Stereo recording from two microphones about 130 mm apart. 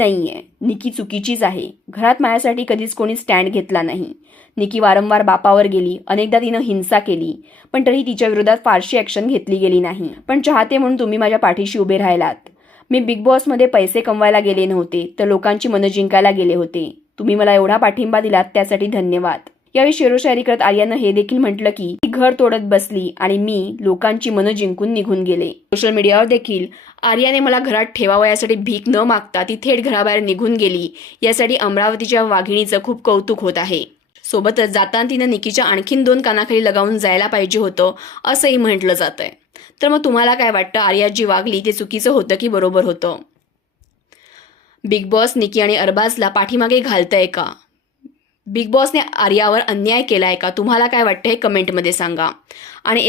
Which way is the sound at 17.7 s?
15° left (ahead or behind).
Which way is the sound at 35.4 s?
30° left (ahead or behind).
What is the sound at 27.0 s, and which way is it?
A woman's voice, 35° left (ahead or behind).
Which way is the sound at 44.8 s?
30° left (ahead or behind).